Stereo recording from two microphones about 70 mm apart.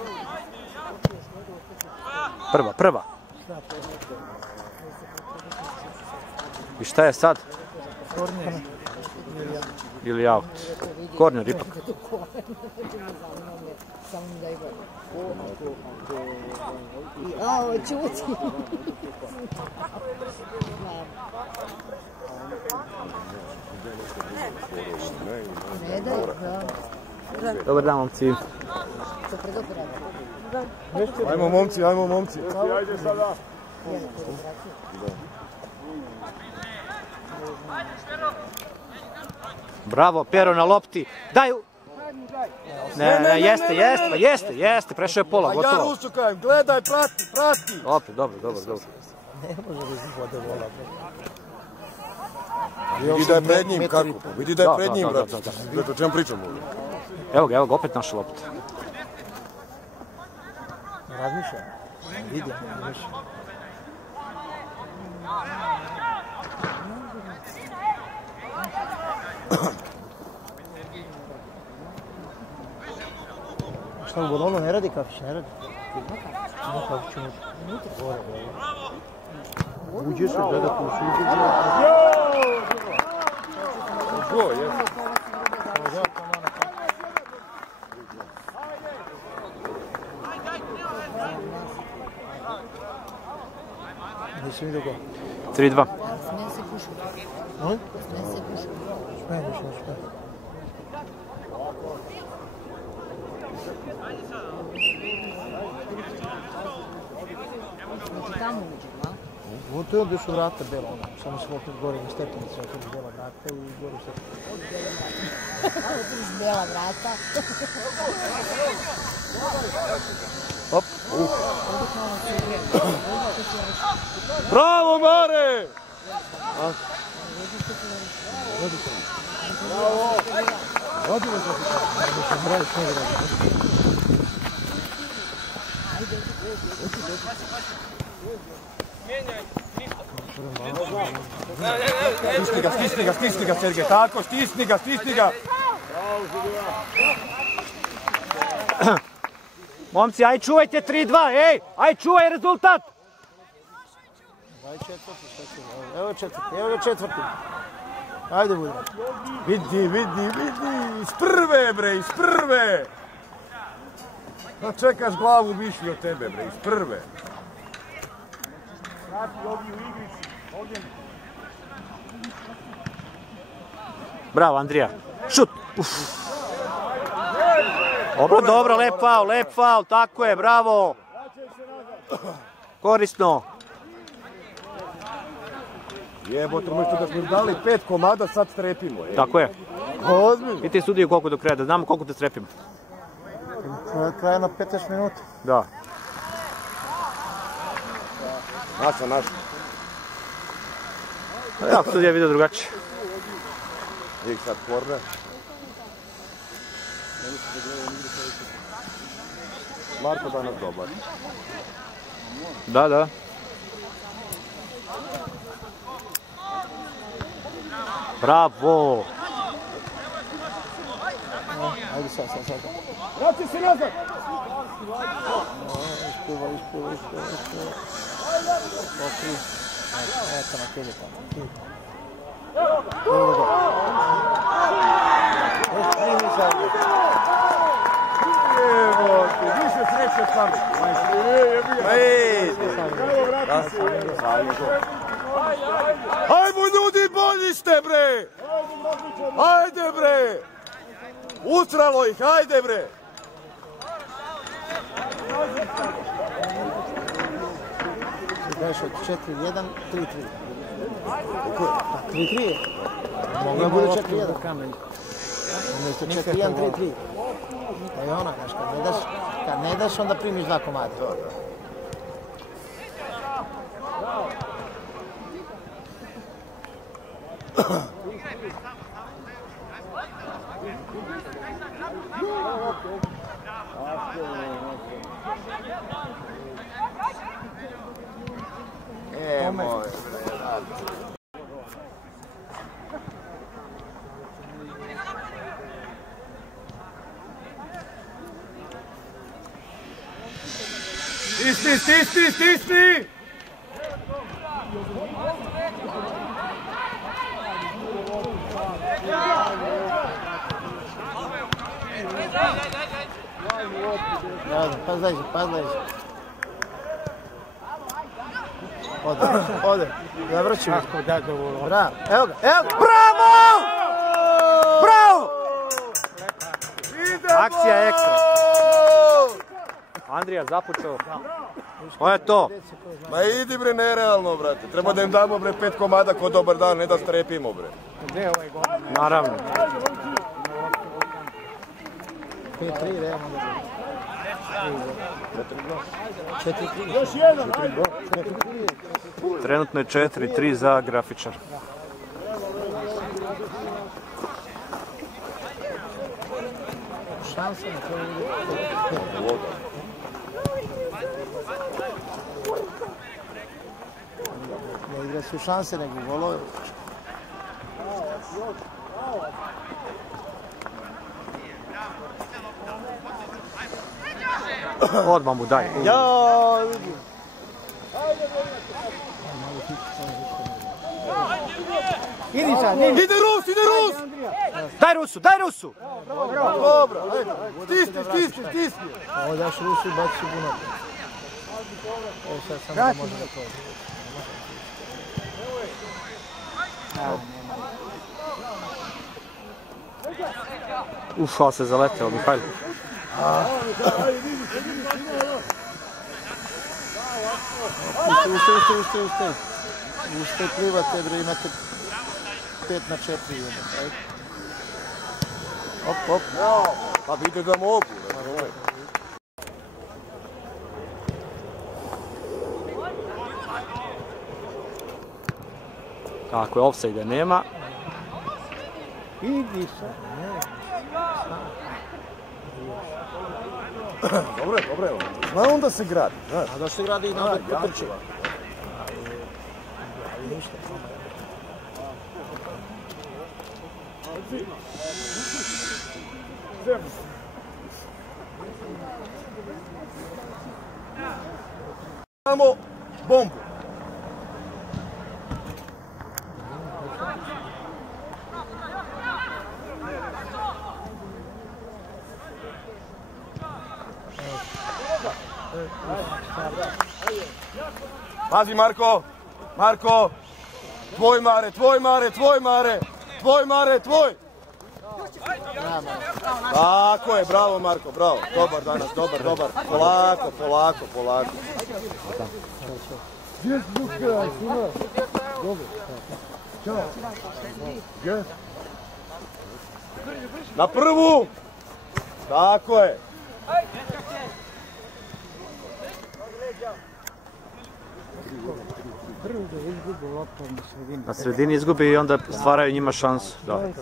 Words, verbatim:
Prva, prva. I šta je sad? Korner. Ili out. Korner ipak. A, čuti. Dobar dan, momci. Ajmo, momci, ajmo, momci. Ajde sada. Bravo, Pero na lopti. Daj! Ne, ne, jeste, jeste, jeste, jeste, prešao je pola, gotovo. Ja Rusu kajem, gledaj, prati, prati. Opet, dobro, dobro, dobro. Ne može da izvode vola. Vidi da je pred njim, kako? Vidi da je pred njim, brate. O čemu pričamo? Evo ga, evo ga, opet naša lopta. Razmišljam, vidim, razmišljam. Šta u Bolonu ne radi kafić, ne radi? Ima kafić unutra. Uđe se gleda ko su uđe. Go, jes. Nisi mi dogo. tri dva. Smije se pušati. Smije se pušati. Smije se pušati. Znači tamo uđe, a? Ovo to je gdje su vrata bela, samo se opet gore na stepenicu, opet bela vrata i gore u stepenicu. Opet bela vrata. Hop, uf. Bravo, Mare! Bravo! Rodimo se Stisni ga, stisni ga, stisni ga, Sergej, tako, stisni ga, stisni ga! Momci, aj čuvajte tri dva, ej! Aj čuvaj rezultat! Aj četvrti, evo četvrti, evo četvrti. Ajde budemo. Vidi, vidi, vidi, iz prve bre, iz prve! Da čekaš glavu višlji od tebe bre, iz prve. Bravo, Andrija. Šut! Dobro, dobro, lep faul, lep faul, tako je, bravo. Korisno. Jebote, umjesto da smo dali pet komada, sad strepimo. Tako je. Ozbiljno. Piti sudiju koliko do kraja, da znamo koliko te strepimo. Kraja na petnaest minuta. Da. Naša, naša. Ja, sudija vidio drugačije. Ih sad korner. Marko danas dobar. Da, da. Bravo! Ajde sad, sad, sad. Vrati se nazad! Ispeva, ispeva, ispeva, ispeva. Okri. Eto na kjelje tamo. Evo ga. Evo ga. Evo ti, više sreće od tamo. Ajmo ljudi, bolji ste bre! Ajde bre! Utralo ih, ajde bre! četiri jedan, tri tri. Pa tri tri je. Mogla bude četiri jedan. Umjesto četiri jedan, tri tri. To je ona, znaš, kad ne daš, kad ne daš, onda primiš dva komada. E, moj, Stisni, stisni, stisni! Pazdaj se, pazdaj se. Ode, ode. Završi mi. Bravo, evo ga, evo ga. Bravo! Bravo! Akcija ekstra. Andrija započeo. Ovo je to. Ma idi bre, nerealno, brate. Treba da im damo bre pet komada ko dobar dan, ne da strepimo bre. Gdje je ovaj gol? Naravno. pet tri, realno da četiri tri. Još jedan, ajde. Trenutno je četiri tri za Grafičar. Šansa na kraju. Ne igra su šanse, nego golove. Odmah mu daj. Ja, vidim. Idi sad, idi. Ide Rus, ide Rus! Daj Rusu, daj Rusu! Dobro, ajde. Stisni, stisni, stisni. Ovo daš Rusu i baci u bunar. Evo sad sam da može da prođe. Uf, ali se zaleteo, Mihajl. Ušte, ušte, ušte, ušte, ušte. Ušte plivate, bre, imate pet na četiri. Op, op. Pa vide da mogu. Kako je offside nema. Idi sad, ne. Dobro je, dobro je. Zna on da se gradi. A da se gradi i na odbog potrčiva. Ali ništa. Samo bombu. Pazi Marko, Marko, tvoj Mare, tvoj Mare, tvoj Mare, tvoj Mare, tvoj. Tako je, bravo Marko, bravo, dobar danas, dobar, dobar, polako, polako, polako. Gdje je Luka, Suna? Dobro, čao. Gdje? Na prvu! Tako je. Na sredini izgubi i onda stvaraju njima šansu.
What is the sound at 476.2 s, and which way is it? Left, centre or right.
Speech, left.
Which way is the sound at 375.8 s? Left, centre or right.
Left.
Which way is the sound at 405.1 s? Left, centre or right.
Left.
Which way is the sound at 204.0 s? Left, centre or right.
Left.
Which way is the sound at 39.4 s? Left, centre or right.
Centre.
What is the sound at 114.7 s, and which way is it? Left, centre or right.
Speech, left.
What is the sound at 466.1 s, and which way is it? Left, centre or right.
Speech, right.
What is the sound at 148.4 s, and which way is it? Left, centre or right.
Run, left.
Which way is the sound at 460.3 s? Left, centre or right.
Left.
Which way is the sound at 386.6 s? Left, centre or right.
Left.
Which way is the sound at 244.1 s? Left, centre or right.
Left.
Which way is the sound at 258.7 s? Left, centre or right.
Left.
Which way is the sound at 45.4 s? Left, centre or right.
Left.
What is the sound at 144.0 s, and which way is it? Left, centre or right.
Speech, left.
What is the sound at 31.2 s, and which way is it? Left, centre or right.
Speech, left.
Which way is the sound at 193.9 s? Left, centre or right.
Left.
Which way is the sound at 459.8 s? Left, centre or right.
Centre.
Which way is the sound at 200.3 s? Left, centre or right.
Left.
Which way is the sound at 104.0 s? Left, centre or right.
Centre.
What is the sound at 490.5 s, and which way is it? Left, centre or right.
A man's voice, left.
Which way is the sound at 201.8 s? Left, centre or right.
Right.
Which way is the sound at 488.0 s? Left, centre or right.
Left.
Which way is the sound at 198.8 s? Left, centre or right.
Left.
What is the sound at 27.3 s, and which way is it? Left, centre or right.
Speech, right.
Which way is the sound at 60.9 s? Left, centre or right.
Centre.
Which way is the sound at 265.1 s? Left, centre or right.
Left.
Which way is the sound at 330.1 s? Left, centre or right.
Centre.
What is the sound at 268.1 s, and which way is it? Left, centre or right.
Speech, left.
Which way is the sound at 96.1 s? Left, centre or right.
Left.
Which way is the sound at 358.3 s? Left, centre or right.
Right.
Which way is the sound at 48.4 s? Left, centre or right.
Left.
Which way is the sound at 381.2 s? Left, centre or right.
Centre.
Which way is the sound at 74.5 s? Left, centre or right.
Left.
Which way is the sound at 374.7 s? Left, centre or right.
Left.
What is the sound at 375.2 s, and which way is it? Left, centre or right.
A man's voice, left.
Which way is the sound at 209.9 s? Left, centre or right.
Left.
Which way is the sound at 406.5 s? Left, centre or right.
Left.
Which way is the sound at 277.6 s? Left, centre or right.
Left.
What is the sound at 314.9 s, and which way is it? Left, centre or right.
Speech, left.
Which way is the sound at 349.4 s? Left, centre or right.
Centre.